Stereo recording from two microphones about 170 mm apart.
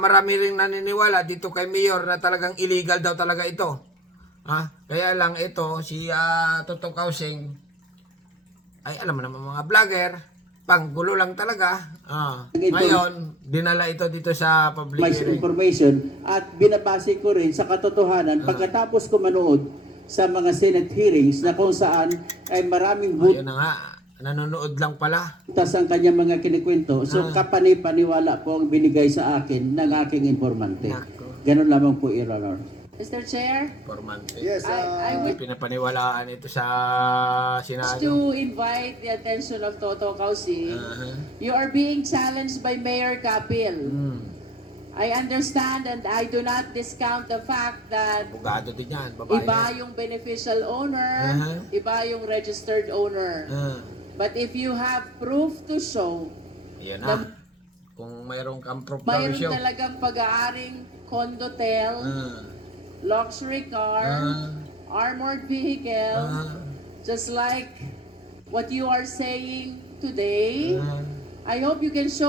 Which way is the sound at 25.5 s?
35° right (ahead or behind).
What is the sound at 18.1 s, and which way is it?
A man's voice, 35° right (ahead or behind).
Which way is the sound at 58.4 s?
10° left (ahead or behind).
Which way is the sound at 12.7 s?
15° left (ahead or behind).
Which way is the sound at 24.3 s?
35° left (ahead or behind).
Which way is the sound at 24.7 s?
20° left (ahead or behind).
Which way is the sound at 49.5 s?
35° right (ahead or behind).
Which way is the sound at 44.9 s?
35° right (ahead or behind).